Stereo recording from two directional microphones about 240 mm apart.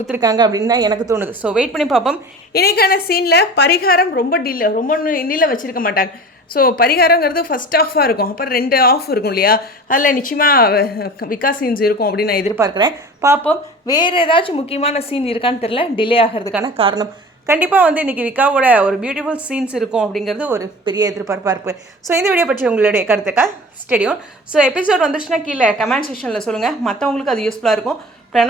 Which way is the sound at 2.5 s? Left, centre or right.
Left.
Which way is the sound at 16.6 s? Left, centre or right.
Centre.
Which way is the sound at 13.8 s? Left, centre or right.
Centre.